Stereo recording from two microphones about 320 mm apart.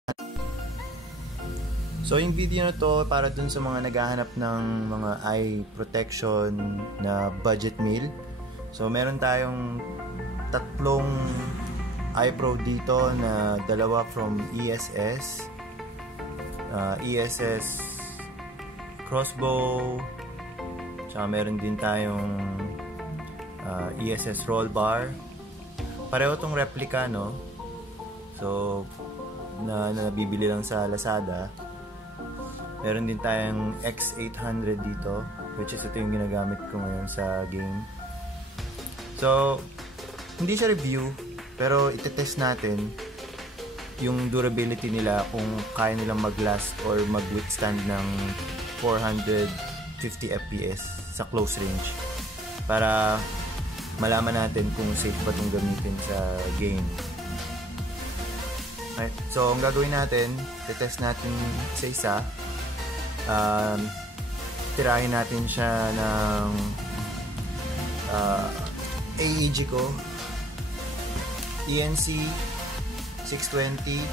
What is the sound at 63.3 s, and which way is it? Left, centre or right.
Speech, centre.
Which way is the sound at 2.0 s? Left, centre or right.
Centre.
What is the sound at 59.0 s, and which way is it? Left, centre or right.
Speech, centre.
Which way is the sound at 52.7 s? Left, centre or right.
Centre.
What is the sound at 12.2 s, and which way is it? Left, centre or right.
Speech, centre.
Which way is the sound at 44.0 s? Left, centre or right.
Centre.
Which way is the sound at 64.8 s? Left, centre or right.
Centre.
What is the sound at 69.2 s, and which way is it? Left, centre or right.
Speech, centre.